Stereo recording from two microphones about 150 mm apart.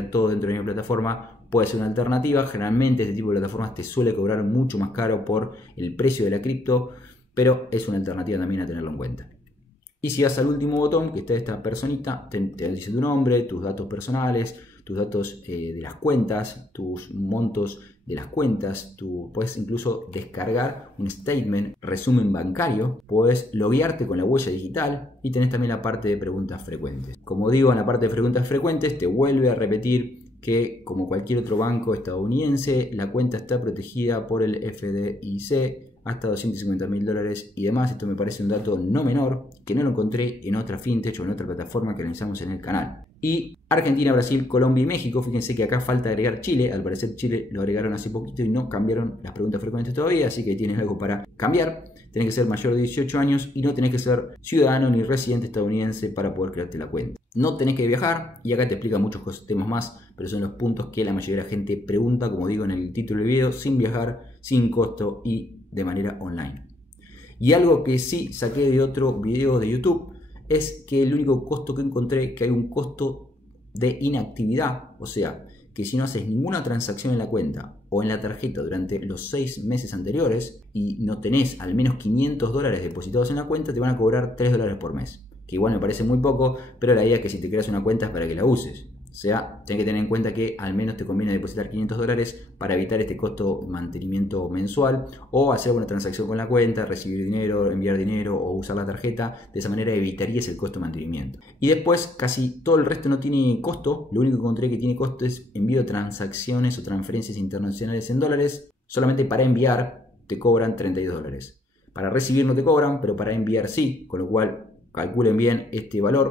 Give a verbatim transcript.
todo dentro de la misma plataforma puede ser una alternativa. Generalmente este tipo de plataformas te suele cobrar mucho más caro por el precio de la cripto, pero es una alternativa también a tenerlo en cuenta. Y si vas al último botón, que está esta personita, te, te dice tu nombre, tus datos personales, tus datos eh, de las cuentas, tus montos de las cuentas. Tú puedes incluso descargar un statement, resumen bancario, puedes loguearte con la huella digital y tenés también la parte de preguntas frecuentes. Como digo, en la parte de preguntas frecuentes te vuelve a repetir que, como cualquier otro banco estadounidense, la cuenta está protegida por el F D I C hasta doscientos cincuenta mil dólares y demás. Esto me parece un dato no menor, que no lo encontré en otra fintech o en otra plataforma que analizamos en el canal. Y Argentina, Brasil, Colombia y México. Fíjense que acá falta agregar Chile. Al parecer Chile lo agregaron hace poquito y no cambiaron las preguntas frecuentes todavía, así que tienen algo para cambiar. Tenés que ser mayor de dieciocho años y no tenés que ser ciudadano ni residente estadounidense para poder crearte la cuenta. No tenés que viajar, y acá te explica muchos temas más, pero son los puntos que la mayoría de la gente pregunta, como digo en el título del video, sin viajar, sin costo y de manera online. Y algo que sí saqué de otro video de YouTube es que el único costo que encontré, que hay un costo de inactividad, o sea, que si no haces ninguna transacción en la cuenta o en la tarjeta durante los seis meses anteriores y no tenés al menos quinientos dólares depositados en la cuenta, te van a cobrar tres dólares por mes. Que igual me parece muy poco, pero la idea es que si te creas una cuenta es para que la uses. O sea, tenés que tener en cuenta que al menos te conviene depositar quinientos dólares para evitar este costo de mantenimiento mensual, o hacer una transacción con la cuenta, recibir dinero, enviar dinero o usar la tarjeta. De esa manera evitarías el costo de mantenimiento. Y después casi todo el resto no tiene costo. Lo único que encontré que tiene costo es envío de transacciones o transferencias internacionales en dólares. Solamente para enviar te cobran treinta y dos dólares. Para recibir no te cobran, pero para enviar sí, con lo cual calculen bien este valor.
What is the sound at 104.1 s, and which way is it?
Speech, 35° left (ahead or behind).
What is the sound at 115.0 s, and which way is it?
Speech, 20° left (ahead or behind).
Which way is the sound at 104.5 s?
20° left (ahead or behind).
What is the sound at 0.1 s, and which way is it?
Speech, 20° left (ahead or behind).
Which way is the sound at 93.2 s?
15° left (ahead or behind).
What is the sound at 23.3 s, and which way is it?
Speech, 20° left (ahead or behind).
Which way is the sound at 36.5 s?
20° left (ahead or behind).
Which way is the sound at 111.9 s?
20° left (ahead or behind).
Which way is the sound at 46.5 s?
20° left (ahead or behind).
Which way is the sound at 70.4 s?
20° left (ahead or behind).